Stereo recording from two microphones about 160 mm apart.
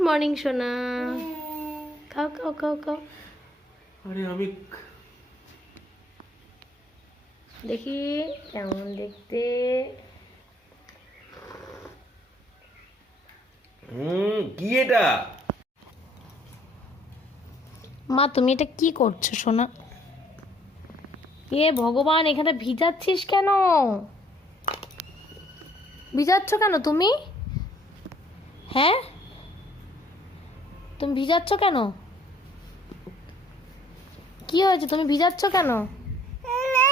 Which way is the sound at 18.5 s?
50° left (ahead or behind).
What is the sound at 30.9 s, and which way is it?
A woman's voice, 35° left (ahead or behind).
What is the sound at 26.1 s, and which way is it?
A woman's voice, 20° left (ahead or behind).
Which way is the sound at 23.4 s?
20° left (ahead or behind).